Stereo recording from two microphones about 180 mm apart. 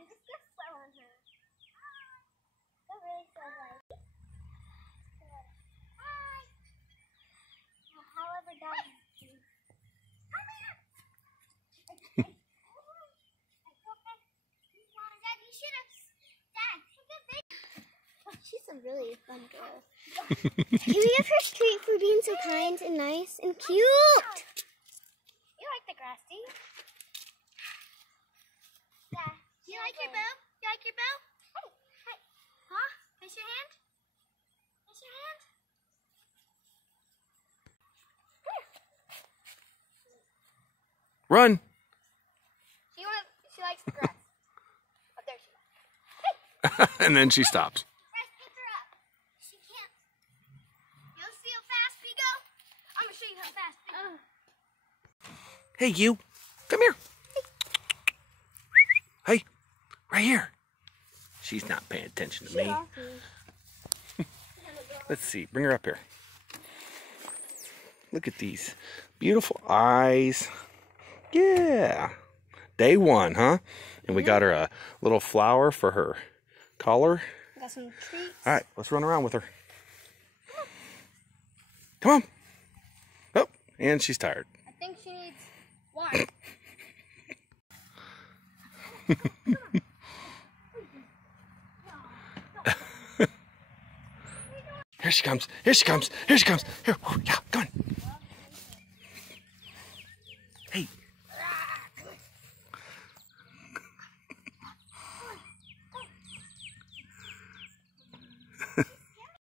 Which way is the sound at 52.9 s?
20° right (ahead or behind).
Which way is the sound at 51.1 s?
15° right (ahead or behind).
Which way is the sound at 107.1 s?
5° right (ahead or behind).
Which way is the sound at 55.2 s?
Centre (ahead or behind).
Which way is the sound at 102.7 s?
Centre (ahead or behind).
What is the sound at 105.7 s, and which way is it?
Bird, 30° right (ahead or behind).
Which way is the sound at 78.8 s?
15° right (ahead or behind).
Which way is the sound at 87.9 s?
Centre (ahead or behind).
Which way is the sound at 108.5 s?
Centre (ahead or behind).